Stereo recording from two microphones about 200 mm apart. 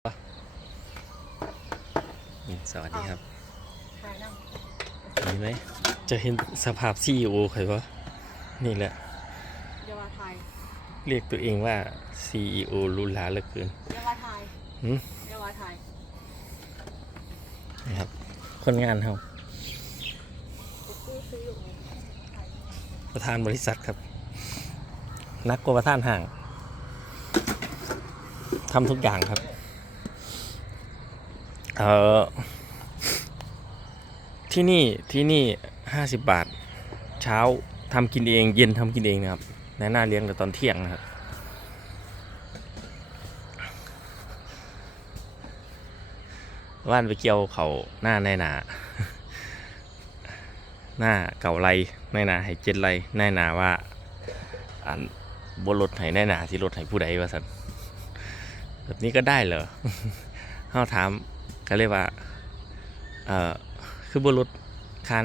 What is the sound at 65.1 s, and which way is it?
Speech, centre (ahead or behind).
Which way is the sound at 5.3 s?
Centre (ahead or behind).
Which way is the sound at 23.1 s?
Centre (ahead or behind).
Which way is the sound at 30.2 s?
20° right (ahead or behind).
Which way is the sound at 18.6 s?
25° right (ahead or behind).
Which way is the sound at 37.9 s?
5° right (ahead or behind).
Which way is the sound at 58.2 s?
Centre (ahead or behind).